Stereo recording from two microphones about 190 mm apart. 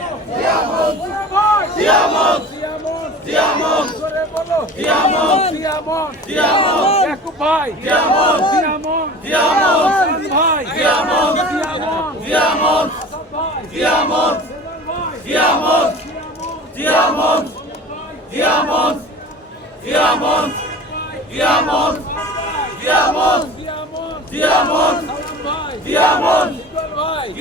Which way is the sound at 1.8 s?
5° left (ahead or behind).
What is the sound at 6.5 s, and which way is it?
Speech, 30° left (ahead or behind).